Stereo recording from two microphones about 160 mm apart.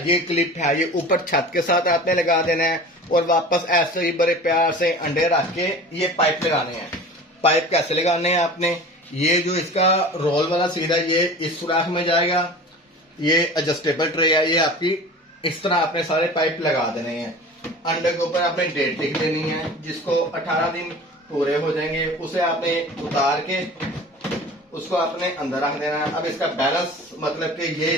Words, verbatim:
ये क्लिप है, ये ऊपर छत के साथ आपने लगा देना है और वापस ऐसे ही बड़े प्यार से अंडे रख के ये पाइप लगाने हैं। पाइप कैसे लगाने हैं आपने, ये जो इसका रोल वाला सीधा ये इस सुराख में जाएगा, ये एडजस्टेबल ट्रे है, ये आपकी इस तरह आपने सारे पाइप लगा देने हैं। अंडे के ऊपर आपने डेट लिख देनी है, जिसको अठारह दिन पूरे हो जाएंगे उसे आपने उतार के उसको आपने अंदर रख देना है। अब इसका बैलेंस मतलब कि ये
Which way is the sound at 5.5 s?
40° left (ahead or behind).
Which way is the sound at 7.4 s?
40° left (ahead or behind).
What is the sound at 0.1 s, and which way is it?
Speech, 45° left (ahead or behind).